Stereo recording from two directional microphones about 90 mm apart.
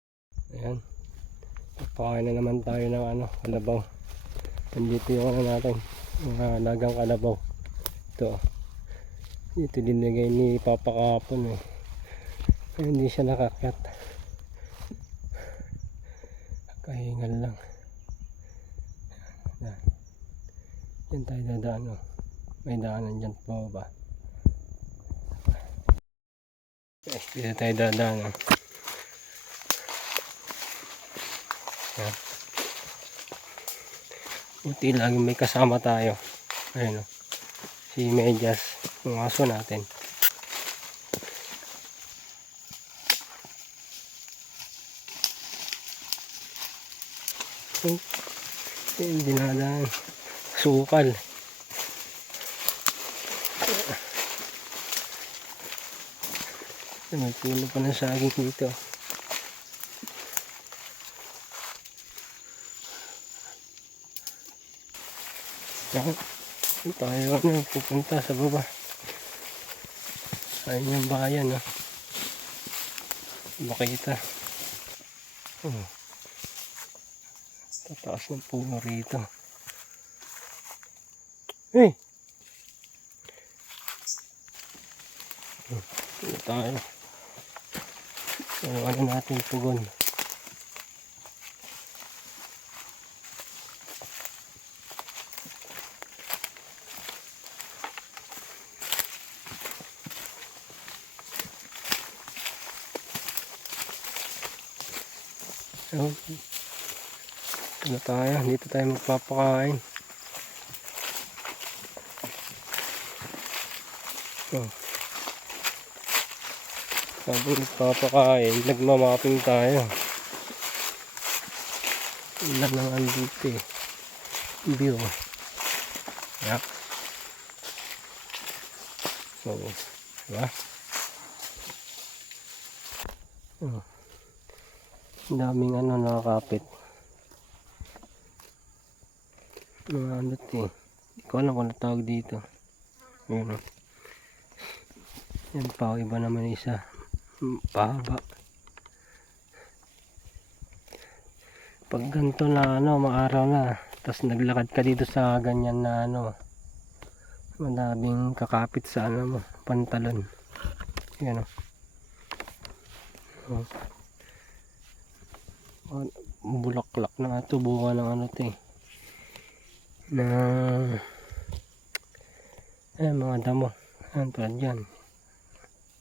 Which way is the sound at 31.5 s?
30° left (ahead or behind).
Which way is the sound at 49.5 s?
10° right (ahead or behind).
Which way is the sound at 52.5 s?
5° left (ahead or behind).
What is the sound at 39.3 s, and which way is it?
Speech, centre (ahead or behind).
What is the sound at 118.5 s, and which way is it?
Speech, 10° left (ahead or behind).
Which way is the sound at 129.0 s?
5° left (ahead or behind).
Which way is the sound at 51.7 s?
25° left (ahead or behind).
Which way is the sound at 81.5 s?
25° right (ahead or behind).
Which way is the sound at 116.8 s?
5° left (ahead or behind).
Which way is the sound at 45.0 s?
35° right (ahead or behind).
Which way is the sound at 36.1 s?
10° left (ahead or behind).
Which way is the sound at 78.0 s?
Centre (ahead or behind).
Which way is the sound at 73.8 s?
Centre (ahead or behind).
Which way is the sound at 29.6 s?
20° left (ahead or behind).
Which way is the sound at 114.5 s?
25° left (ahead or behind).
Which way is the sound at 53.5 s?
5° right (ahead or behind).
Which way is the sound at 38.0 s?
5° right (ahead or behind).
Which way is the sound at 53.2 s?
25° left (ahead or behind).